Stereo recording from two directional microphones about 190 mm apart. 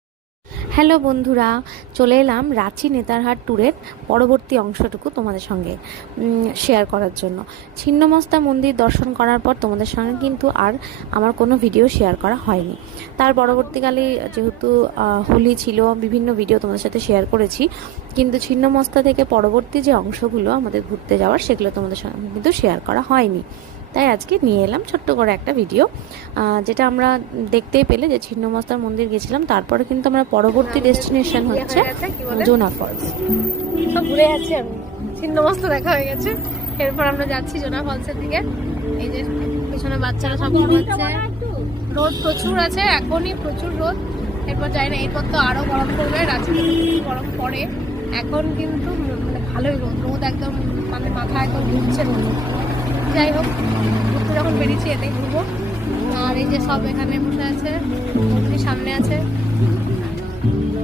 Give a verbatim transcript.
Hello বন্ধুরা, চলে এলাম রাঁচি নেতারহাট ট্যুরের পরবর্তী অংশটুকু তোমাদের সঙ্গে শেয়ার করার জন্য। ছিন্নমস্তা মন্দির দর্শন করার পর তোমাদের সঙ্গে কিন্তু আর আমার কোনো ভিডিও শেয়ার করা হয়নি। তার পরবর্তীকালে যেহেতু হোলি ছিল, বিভিন্ন ভিডিও তোমাদের সাথে শেয়ার করেছি, কিন্তু ছিন্নমস্তা থেকে পরবর্তী যে অংশগুলো আমাদের ঘুরতে যাওয়ার, সেগুলো তোমাদের সঙ্গে কিন্তু শেয়ার করা হয়নি। তাই আজকে নিয়ে এলাম ছোট্ট করে একটা ভিডিও, যেটা আমরা দেখতেই পেলে যে ছিন্নমস্তার মন্দির গেছিলাম, তারপরে কিন্তু আমরা পরবর্তী ডেস্টিনেশন হচ্ছে জোনা ফলস। সব ঘুরে যাচ্ছি আমি, ছিন্নমস্তা দেখা হয়ে গেছে, এরপর আমরা যাচ্ছি জোনা ফলসের দিকে। এই যে পিছনে বাচ্চারা সব ঘুমাচ্ছে, রোদ প্রচুর আছে, এখনই প্রচুর রোদ, এরপর যাই না, এরপর তো আরো গরম পড়বে, রাঁচিতে গরম পড়ে, এখন কিন্তু মানে ভালোই রোদ, রোদ একদম মানে মাথা একদম ঘুরছে রোদ। যাই হোক, ঘুরতে যখন বেরিয়েছি এতেই ঘুরবো। আর এই যে সব এখানে বসে আছে, সামনে আছে।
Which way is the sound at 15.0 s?
55° right (ahead or behind).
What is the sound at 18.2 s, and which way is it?
Speech, 50° right (ahead or behind).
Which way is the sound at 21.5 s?
55° right (ahead or behind).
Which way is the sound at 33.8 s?
10° left (ahead or behind).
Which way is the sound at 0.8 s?
50° right (ahead or behind).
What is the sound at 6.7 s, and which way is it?
A woman's voice, 55° right (ahead or behind).